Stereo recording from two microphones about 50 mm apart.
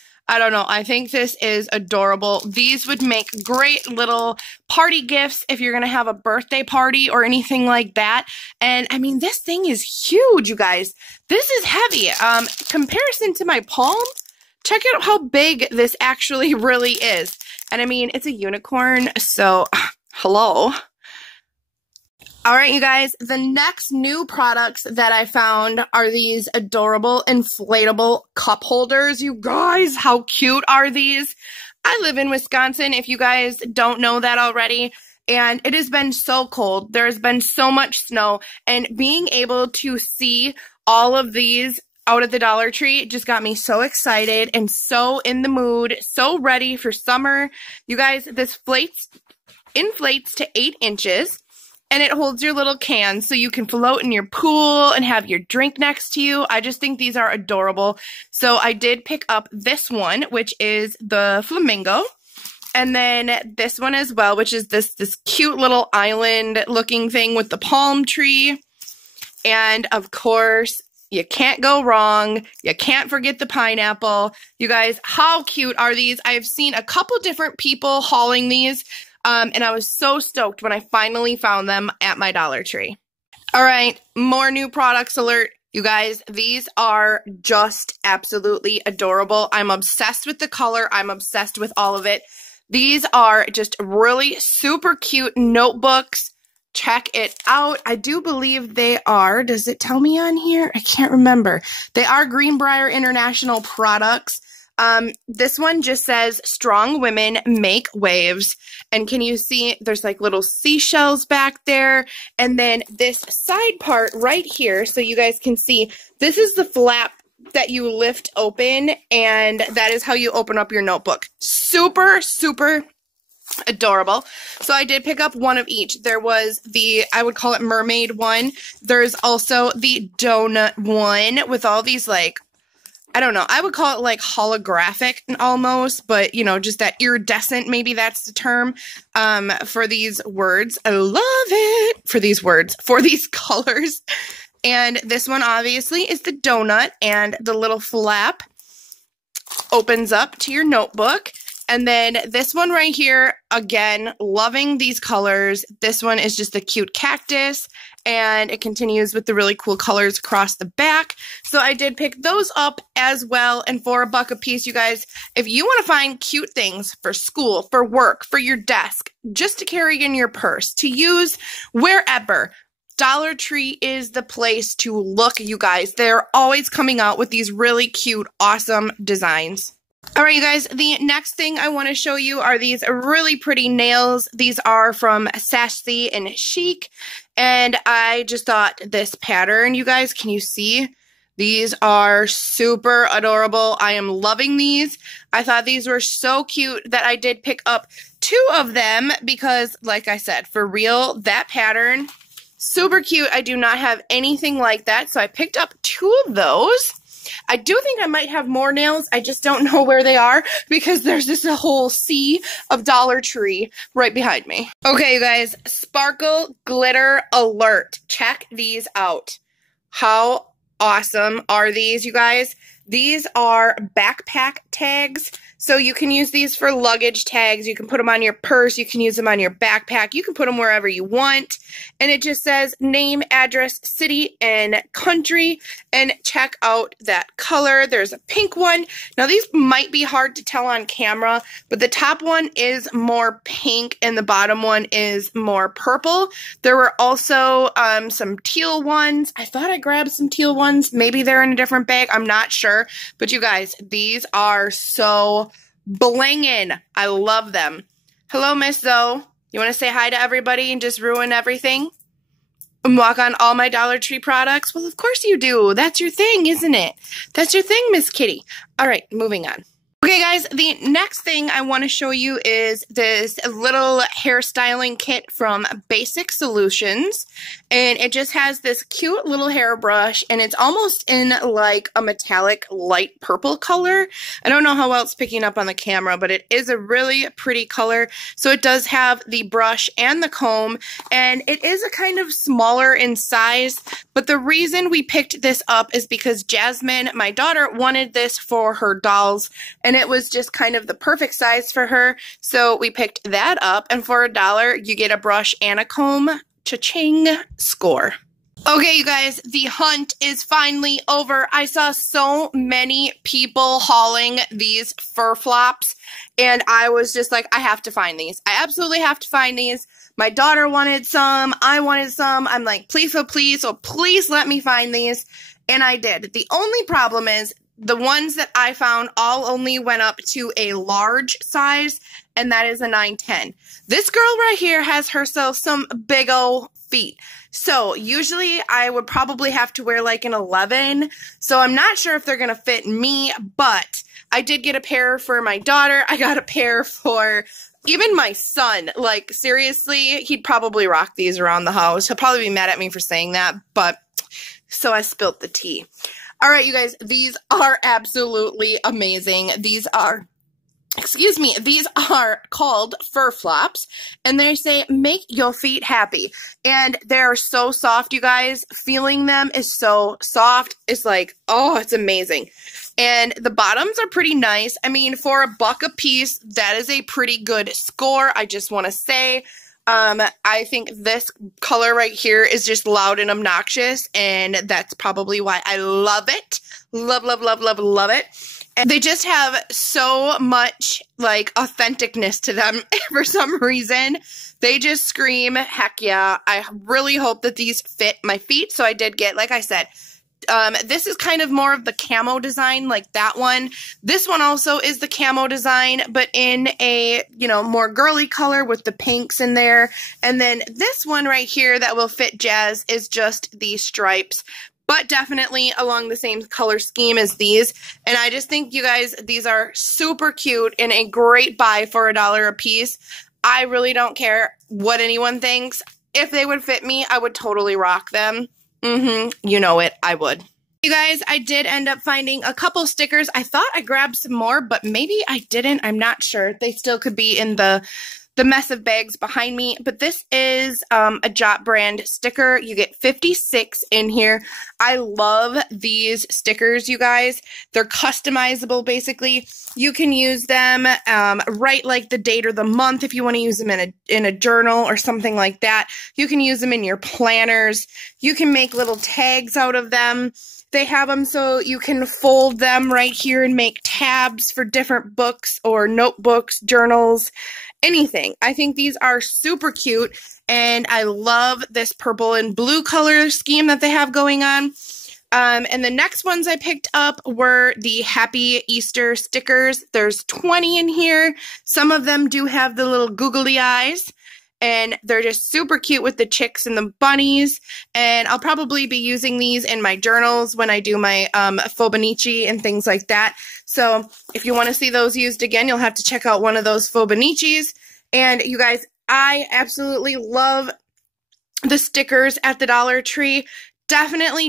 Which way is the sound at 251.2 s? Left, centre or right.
Centre.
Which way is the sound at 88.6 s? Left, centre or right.
Left.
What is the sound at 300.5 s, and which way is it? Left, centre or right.
Speech, left.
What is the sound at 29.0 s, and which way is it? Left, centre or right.
Speech, left.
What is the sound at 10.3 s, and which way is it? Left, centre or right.
Speech, left.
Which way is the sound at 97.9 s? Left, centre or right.
Left.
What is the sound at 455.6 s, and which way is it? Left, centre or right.
Speech, left.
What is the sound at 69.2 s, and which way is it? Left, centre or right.
Speech, left.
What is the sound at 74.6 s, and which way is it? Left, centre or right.
Speech, left.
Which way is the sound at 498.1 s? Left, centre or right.
Left.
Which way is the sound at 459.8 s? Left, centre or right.
Centre.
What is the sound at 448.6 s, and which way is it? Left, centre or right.
Speech, left.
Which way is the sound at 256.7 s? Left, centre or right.
Centre.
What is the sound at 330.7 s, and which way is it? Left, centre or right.
A woman's voice, right.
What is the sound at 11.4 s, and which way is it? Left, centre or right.
Speech, centre.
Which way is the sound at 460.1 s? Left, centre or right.
Left.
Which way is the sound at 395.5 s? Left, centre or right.
Left.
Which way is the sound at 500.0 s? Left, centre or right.
Left.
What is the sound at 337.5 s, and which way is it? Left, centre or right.
Speech, left.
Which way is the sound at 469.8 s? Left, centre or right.
Left.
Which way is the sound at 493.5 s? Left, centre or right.
Left.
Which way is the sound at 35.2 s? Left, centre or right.
Left.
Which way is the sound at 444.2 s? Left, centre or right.
Left.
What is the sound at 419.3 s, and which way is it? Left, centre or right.
Speech, right.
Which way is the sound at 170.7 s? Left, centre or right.
Left.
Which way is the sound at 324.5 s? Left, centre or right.
Left.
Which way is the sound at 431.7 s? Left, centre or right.
Left.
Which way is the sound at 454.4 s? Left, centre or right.
Left.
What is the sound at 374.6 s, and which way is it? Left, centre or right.
Speech, left.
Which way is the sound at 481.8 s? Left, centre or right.
Left.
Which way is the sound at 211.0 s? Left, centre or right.
Centre.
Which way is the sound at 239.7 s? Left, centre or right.
Centre.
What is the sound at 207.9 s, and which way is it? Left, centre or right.
Speech, left.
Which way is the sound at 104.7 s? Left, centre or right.
Left.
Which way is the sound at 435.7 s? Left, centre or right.
Centre.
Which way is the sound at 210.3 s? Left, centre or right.
Left.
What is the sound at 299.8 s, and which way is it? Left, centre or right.
Speech, left.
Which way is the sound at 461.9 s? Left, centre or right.
Left.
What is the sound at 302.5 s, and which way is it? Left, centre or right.
A woman's voice, centre.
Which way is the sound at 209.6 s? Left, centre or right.
Left.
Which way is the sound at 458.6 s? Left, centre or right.
Left.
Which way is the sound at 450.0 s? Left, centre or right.
Left.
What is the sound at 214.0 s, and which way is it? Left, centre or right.
Speech, centre.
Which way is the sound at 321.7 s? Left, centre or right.
Left.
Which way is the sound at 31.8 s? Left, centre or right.
Centre.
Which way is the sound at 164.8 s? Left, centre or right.
Centre.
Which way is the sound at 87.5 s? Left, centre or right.
Left.